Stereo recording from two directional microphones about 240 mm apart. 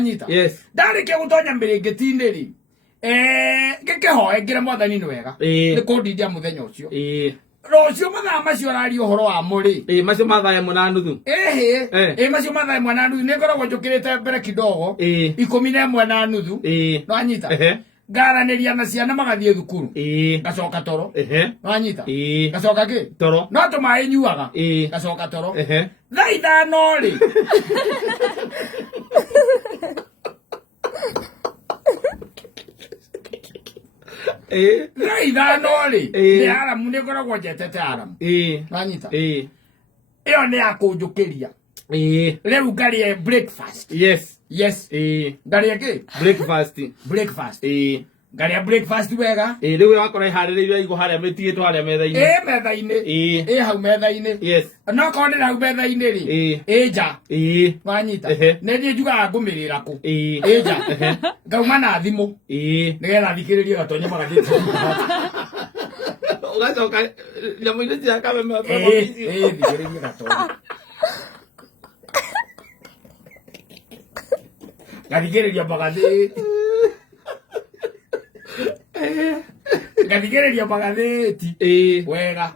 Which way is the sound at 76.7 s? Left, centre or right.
Centre.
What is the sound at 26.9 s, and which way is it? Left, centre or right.
Speech, centre.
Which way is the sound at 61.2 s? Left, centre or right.
Centre.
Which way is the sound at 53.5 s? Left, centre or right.
Centre.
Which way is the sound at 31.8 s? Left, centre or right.
Centre.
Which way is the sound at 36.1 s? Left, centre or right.
Centre.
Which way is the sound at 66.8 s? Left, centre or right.
Centre.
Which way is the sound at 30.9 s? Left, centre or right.
Centre.